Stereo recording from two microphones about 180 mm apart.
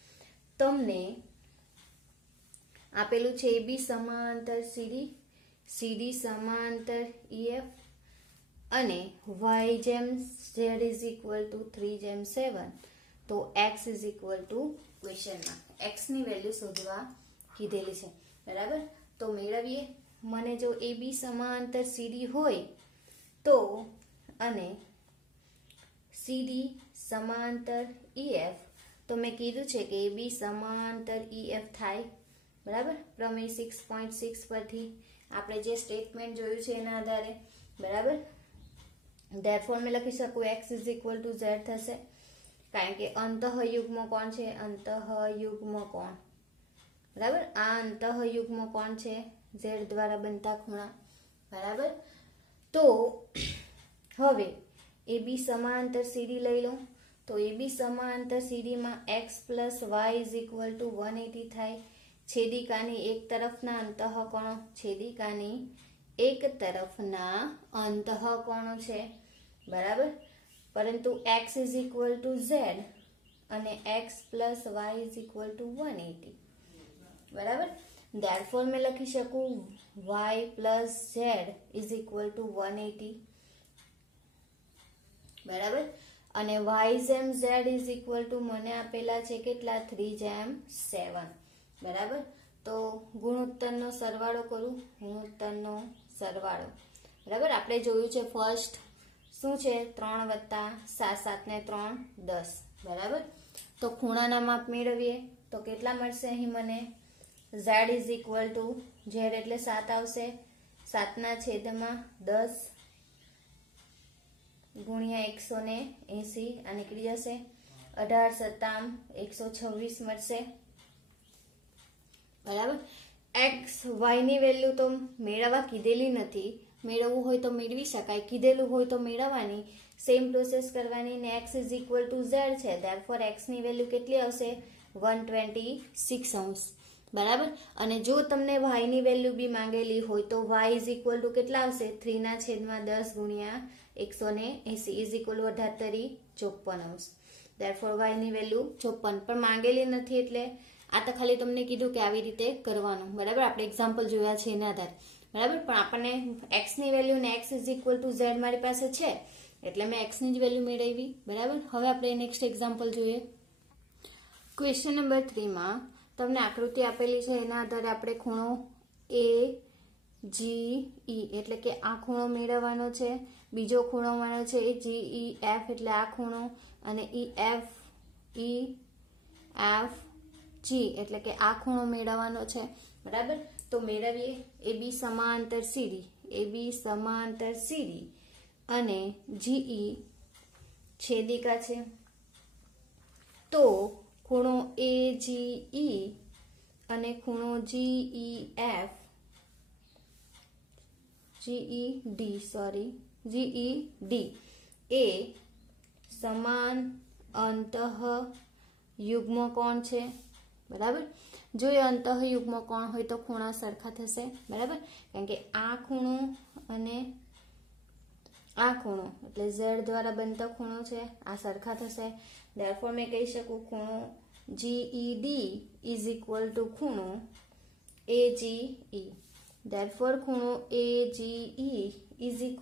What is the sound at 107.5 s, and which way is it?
A woman's voice, 45° right (ahead or behind).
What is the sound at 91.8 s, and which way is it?
Speech, 30° right (ahead or behind).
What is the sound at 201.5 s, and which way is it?
Speech, 25° right (ahead or behind).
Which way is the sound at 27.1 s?
50° right (ahead or behind).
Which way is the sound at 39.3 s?
45° right (ahead or behind).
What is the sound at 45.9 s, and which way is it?
A woman's voice, 40° right (ahead or behind).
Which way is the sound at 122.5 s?
30° right (ahead or behind).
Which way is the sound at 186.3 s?
25° right (ahead or behind).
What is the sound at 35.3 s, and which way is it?
A woman's voice, 30° right (ahead or behind).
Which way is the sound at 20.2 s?
40° right (ahead or behind).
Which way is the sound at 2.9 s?
55° right (ahead or behind).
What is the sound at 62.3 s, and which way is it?
A woman's voice, 45° right (ahead or behind).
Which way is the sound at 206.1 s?
35° right (ahead or behind).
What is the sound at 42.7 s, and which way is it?
Speech, 45° right (ahead or behind).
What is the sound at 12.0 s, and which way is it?
A woman's voice, 45° right (ahead or behind).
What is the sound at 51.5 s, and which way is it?
A woman's voice, 20° right (ahead or behind).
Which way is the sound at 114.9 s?
50° right (ahead or behind).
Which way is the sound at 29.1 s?
45° right (ahead or behind).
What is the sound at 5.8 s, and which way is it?
A woman's voice, 45° right (ahead or behind).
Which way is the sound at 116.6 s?
45° right (ahead or behind).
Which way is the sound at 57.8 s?
50° right (ahead or behind).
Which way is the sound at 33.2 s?
55° right (ahead or behind).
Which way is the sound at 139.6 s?
50° right (ahead or behind).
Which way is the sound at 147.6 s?
50° right (ahead or behind).